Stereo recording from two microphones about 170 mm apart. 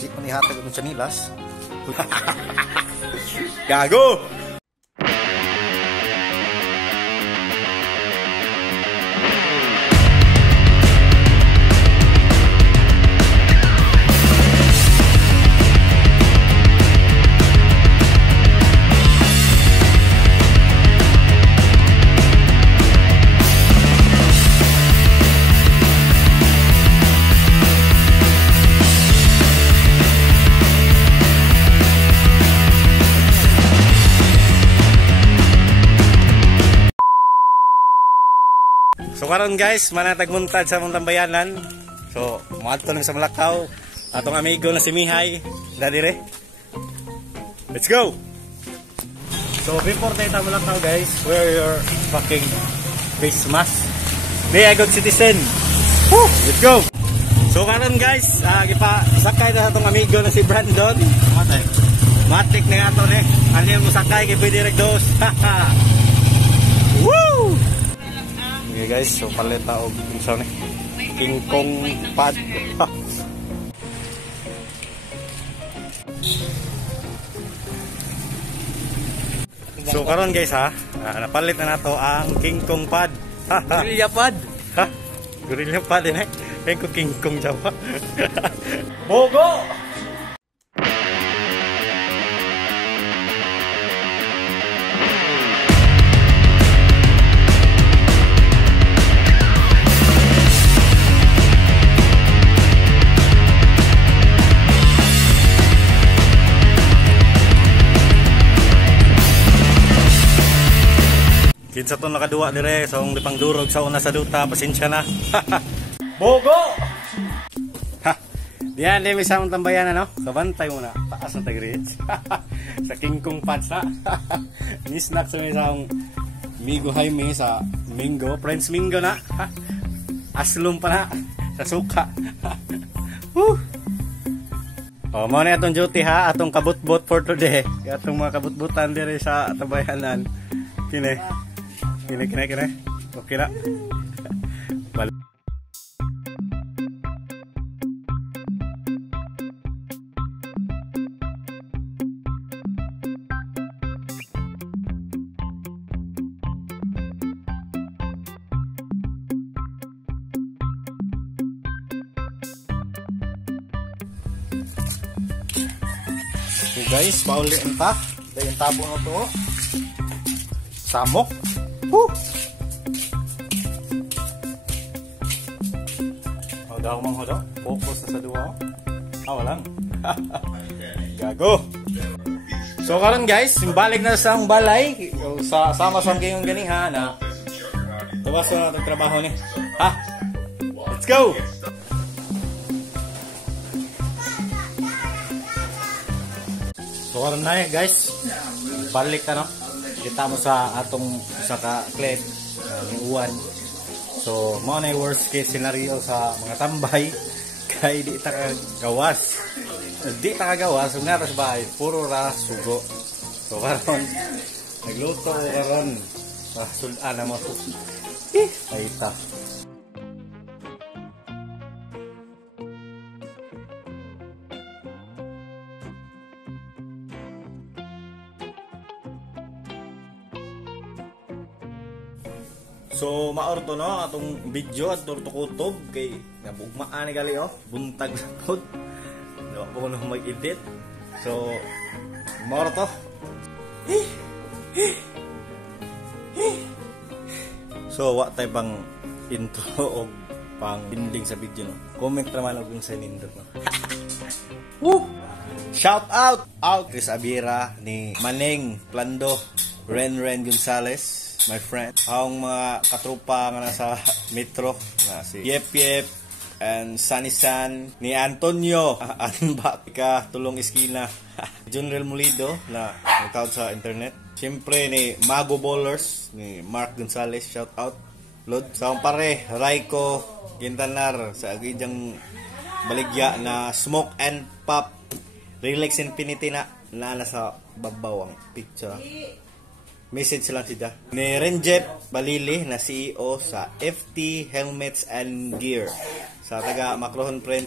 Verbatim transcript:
Si panihatag itong sanilas. Gago! So karon guys, manatag muntad sa mong tambayanan. So, maadto lang sa Malakaw. Atong amigo na si Mihay. Dadire. Let's go! So, before tayo sa Malakaw guys, wear your fucking face mask. Be a good citizen. Woo! Let's go! So karon guys, uh, gipa sakay na sa atong amigo na si Brandon. Matay. Matik na ato ni. Ano mo sakay kay pwede reg dos. Haha. Woo! Okay guys, so paleta og unsa ni King Kong pad. So karon guys ha, uh, napalit na nato ang King Kong pad. Gorilla pad. Ha? Gorilla pad din eh. Kaya ko King Kong Jawa. Bogo! Kinsa to nakaduwa dire sa so, lipang durog sa una sa duta, pasensya na. Bogo! Ha! Diyan, di may samang tambayan na, no? So, bantay muna. Taas na tag-reach. Sa King Kong Pads, ha? Nisnak sa may samang Migo Jaime sa Mingo. Friends Mingo na. Ha? Aslum pa na. Sa suka. Woo! O, mo na itong duty, ha? Atong kabut-but for today. Atong mga kabut-butan dire sa tambayanan. Kine. Kine, kine, kine. Okay na. Balik. So guys, pauli entah. Dahil tabo na to. Samok. Woo! Oh, daw mang hodo. Focus na sa duwa. Ah, walang. Gago. So karon guys, balik na sa ang balay. Sa sama sa ngayong ganiha na. Tuwas na natong trabaho ni. Ha? Let's go. So karon na guys. Balik ta no. Kita mo sa atong sa ka-clip uh, ni Uwan. So, mo na yung worst case scenario sa mga tambay kay di ta kagawas. Di ta kagawas, kung nata sa bahay, puro ra sugo. So, karon nagluto ko karon. Ah, sudan na mo. Eh, ay ta. So maorto no atong video at turto kutob kay nabugmaan ni gali oh buntag sa pod. No ko no mag-edit. So maorto. So wa tay pang intro og pang ending sa video no. Comment naman og kung sa nindot no. Woo! Shout out out Chris Abira ni Maneng Plando, Ren Ren Gonzales. My friend, ang mga katrupa nga nasa metro na si Yep Yep and Sunny San ni Antonio Anba ka tulong iskina General Mulido na nagtawag sa internet. Siyempre ni Mago Bowlers ni Mark Gonzales, shout out Lord. Sa akong pare Raiko Quintanar sa agidyang baligya na Smoke and Pop Relax Infinity na na nasa babaw ang picture. Message lang sila. Ni Renjep Balili na C E O sa F T Helmets and Gear. Sa taga Macrohon Friends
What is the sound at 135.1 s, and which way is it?
Speech, 5° left (ahead or behind).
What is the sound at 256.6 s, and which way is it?
Speech, 5° left (ahead or behind).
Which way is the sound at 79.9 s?
Centre (ahead or behind).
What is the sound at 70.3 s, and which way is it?
Speech, 10° left (ahead or behind).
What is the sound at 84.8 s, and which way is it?
Speech, 10° left (ahead or behind).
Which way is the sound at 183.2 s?
Centre (ahead or behind).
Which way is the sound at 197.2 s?
10° right (ahead or behind).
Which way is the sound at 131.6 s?
Centre (ahead or behind).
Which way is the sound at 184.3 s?
15° right (ahead or behind).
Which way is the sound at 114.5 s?
Centre (ahead or behind).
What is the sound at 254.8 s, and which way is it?
Speech, centre (ahead or behind).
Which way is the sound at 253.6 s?
Centre (ahead or behind).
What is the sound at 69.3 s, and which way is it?
Music, 20° left (ahead or behind).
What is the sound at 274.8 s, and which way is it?
Speech, centre (ahead or behind).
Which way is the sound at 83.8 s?
10° right (ahead or behind).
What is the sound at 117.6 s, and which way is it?
Music, centre (ahead or behind).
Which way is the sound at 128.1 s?
15° right (ahead or behind).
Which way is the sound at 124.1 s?
20° right (ahead or behind).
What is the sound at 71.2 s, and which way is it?
Music, 20° left (ahead or behind).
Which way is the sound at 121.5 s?
15° right (ahead or behind).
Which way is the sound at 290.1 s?
10° right (ahead or behind).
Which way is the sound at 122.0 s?
5° right (ahead or behind).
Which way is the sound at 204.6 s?
10° right (ahead or behind).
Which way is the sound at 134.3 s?
Centre (ahead or behind).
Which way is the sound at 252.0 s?
5° right (ahead or behind).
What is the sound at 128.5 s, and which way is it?
Speech, centre (ahead or behind).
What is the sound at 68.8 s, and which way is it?
Speech, 15° left (ahead or behind).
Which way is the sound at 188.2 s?
45° left (ahead or behind).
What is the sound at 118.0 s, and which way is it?
Speech, centre (ahead or behind).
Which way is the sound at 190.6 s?
Centre (ahead or behind).